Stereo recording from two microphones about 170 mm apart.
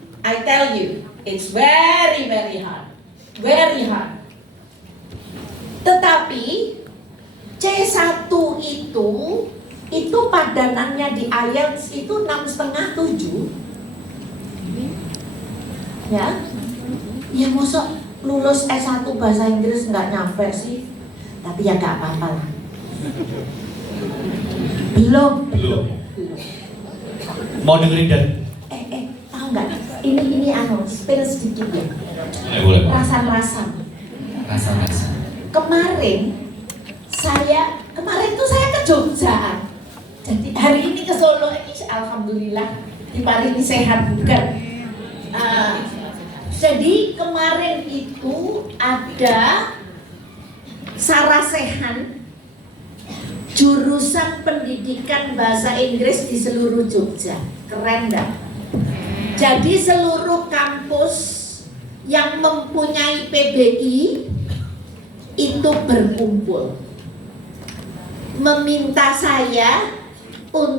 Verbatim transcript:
I tell you, it's very, very hard. Very hard. Tetapi C satu itu, itu padanannya di I E L T S itu enam setengah tujuh. Ya, ya masa lulus S satu bahasa Inggris nggak nyampe sih? Tapi ya nggak apa-apa lah. Belum, belum. Mau dengerin dan? Eh, eh, tahu nggak? Ini ini anu, spill sedikit ya. Eh, boleh. Rasan-rasan. Rasan-rasan. Kemarin saya, kemarin tuh saya ke Jogja. Jadi hari ini ke Solo ini, alhamdulillah diparingi sehat bukan. Uh, jadi kemarin itu ada sarasehan jurusan pendidikan bahasa Inggris di seluruh Jogja. Keren dah. Jadi seluruh kampus yang mempunyai P B I itu berkumpul meminta saya untuk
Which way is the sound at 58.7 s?
55° right (ahead or behind).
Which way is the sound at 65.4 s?
50° right (ahead or behind).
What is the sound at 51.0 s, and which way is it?
A woman's voice, 50° right (ahead or behind).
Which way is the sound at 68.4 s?
50° right (ahead or behind).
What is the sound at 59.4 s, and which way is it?
A woman's voice, 50° right (ahead or behind).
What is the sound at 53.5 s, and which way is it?
A woman's voice, 55° right (ahead or behind).